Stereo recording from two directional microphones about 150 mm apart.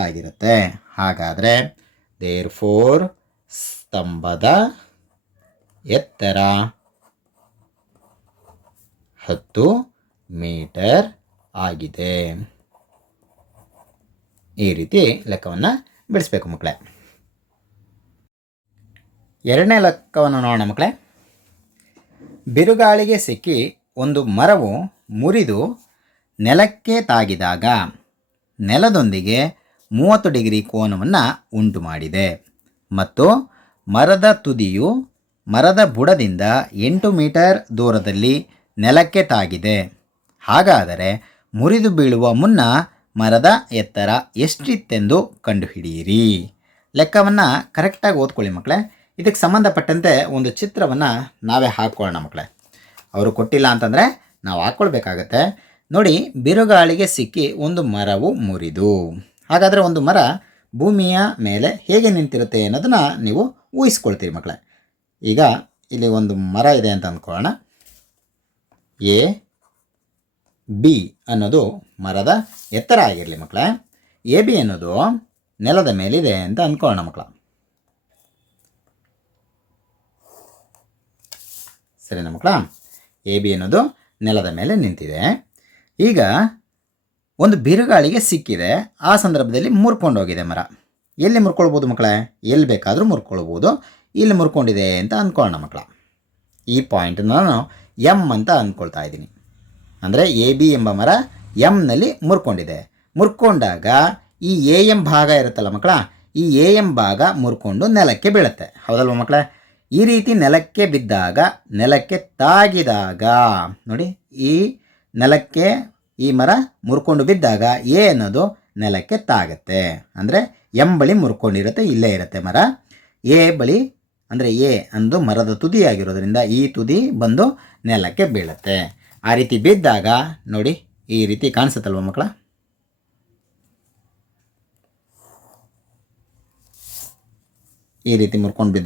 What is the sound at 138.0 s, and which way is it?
Speech, 15° right (ahead or behind).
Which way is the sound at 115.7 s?
15° right (ahead or behind).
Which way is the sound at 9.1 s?
35° right (ahead or behind).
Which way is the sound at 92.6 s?
25° right (ahead or behind).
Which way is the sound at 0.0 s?
35° right (ahead or behind).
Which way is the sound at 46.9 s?
Centre (ahead or behind).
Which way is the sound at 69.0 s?
25° right (ahead or behind).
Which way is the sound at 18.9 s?
10° right (ahead or behind).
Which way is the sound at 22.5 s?
20° right (ahead or behind).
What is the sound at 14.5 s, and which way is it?
Speech, 30° right (ahead or behind).